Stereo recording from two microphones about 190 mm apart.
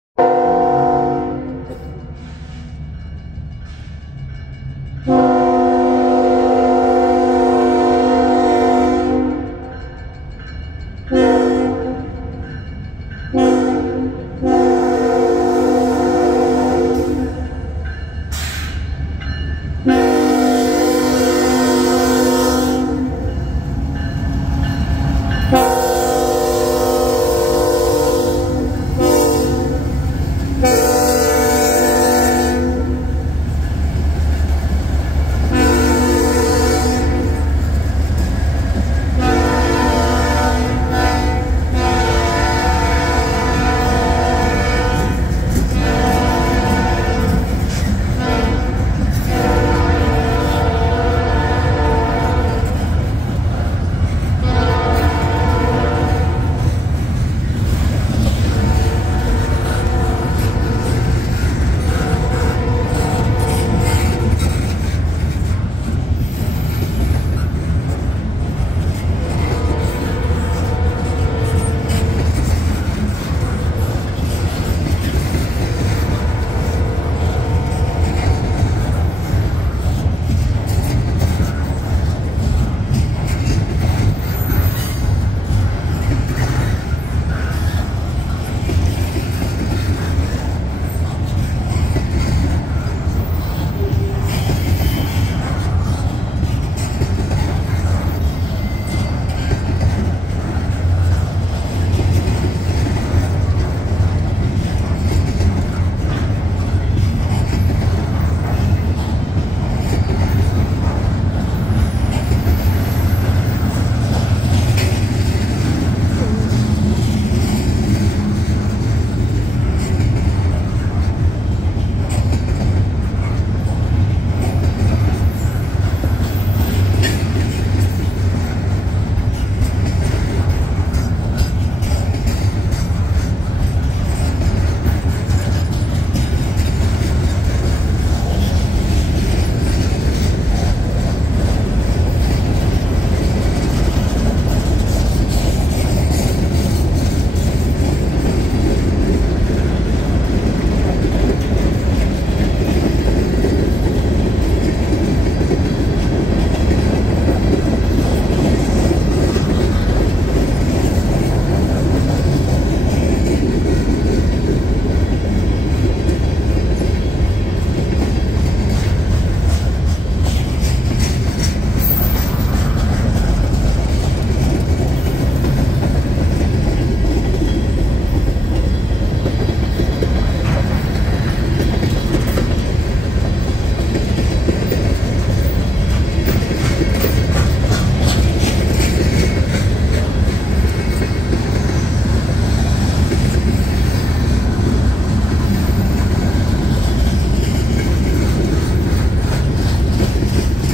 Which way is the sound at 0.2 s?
20° right (ahead or behind).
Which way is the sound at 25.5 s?
10° right (ahead or behind).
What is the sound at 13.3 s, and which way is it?
Train, 10° right (ahead or behind).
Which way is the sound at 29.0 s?
40° left (ahead or behind).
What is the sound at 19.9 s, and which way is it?
Train, 5° right (ahead or behind).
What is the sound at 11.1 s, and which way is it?
Train, 15° right (ahead or behind).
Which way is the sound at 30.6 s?
55° left (ahead or behind).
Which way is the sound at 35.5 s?
50° left (ahead or behind).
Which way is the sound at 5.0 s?
20° right (ahead or behind).